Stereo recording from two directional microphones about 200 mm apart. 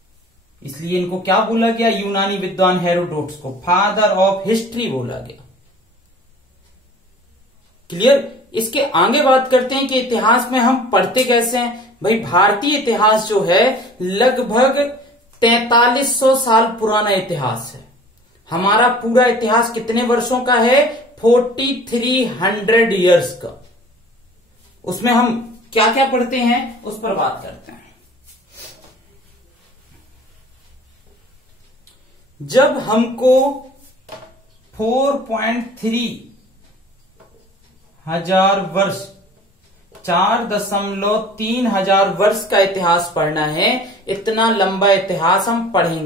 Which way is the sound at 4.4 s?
20° left (ahead or behind).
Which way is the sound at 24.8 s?
20° left (ahead or behind).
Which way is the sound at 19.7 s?
20° left (ahead or behind).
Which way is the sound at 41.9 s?
15° left (ahead or behind).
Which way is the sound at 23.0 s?
20° left (ahead or behind).